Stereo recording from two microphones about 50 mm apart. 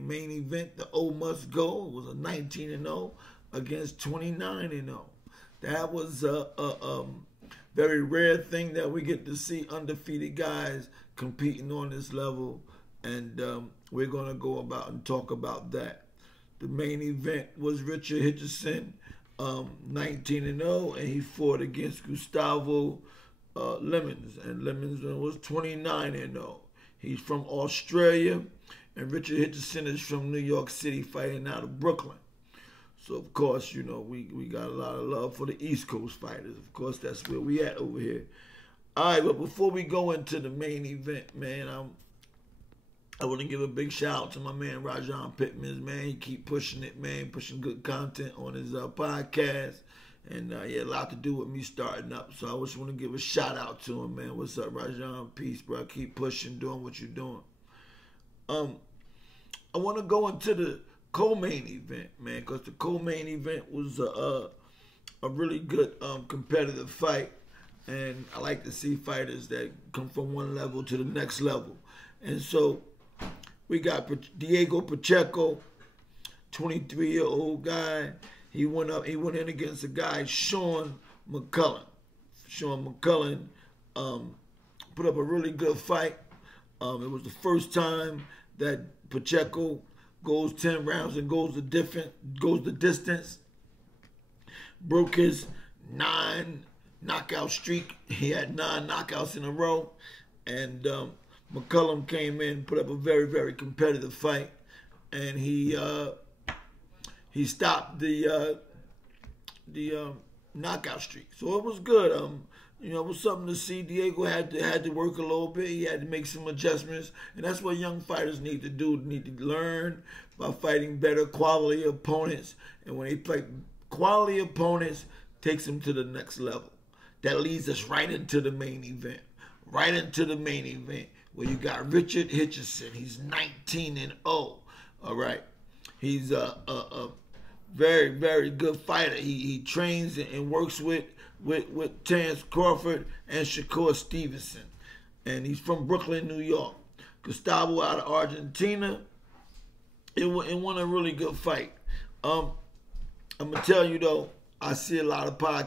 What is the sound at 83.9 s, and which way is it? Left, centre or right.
Throat clearing, centre.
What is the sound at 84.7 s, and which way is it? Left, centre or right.
Speech, centre.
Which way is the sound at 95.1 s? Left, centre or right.
Centre.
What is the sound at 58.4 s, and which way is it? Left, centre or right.
Speech, centre.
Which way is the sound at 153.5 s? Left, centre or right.
Centre.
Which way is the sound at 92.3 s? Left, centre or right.
Centre.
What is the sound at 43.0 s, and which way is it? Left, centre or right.
A man's voice, centre.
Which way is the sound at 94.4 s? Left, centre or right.
Centre.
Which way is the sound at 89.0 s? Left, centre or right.
Centre.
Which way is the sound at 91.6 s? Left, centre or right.
Centre.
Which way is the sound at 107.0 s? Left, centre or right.
Centre.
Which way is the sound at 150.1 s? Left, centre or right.
Centre.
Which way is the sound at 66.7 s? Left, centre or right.
Centre.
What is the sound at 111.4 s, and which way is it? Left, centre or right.
A man's voice, centre.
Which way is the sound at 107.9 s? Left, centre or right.
Centre.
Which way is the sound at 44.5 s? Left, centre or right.
Centre.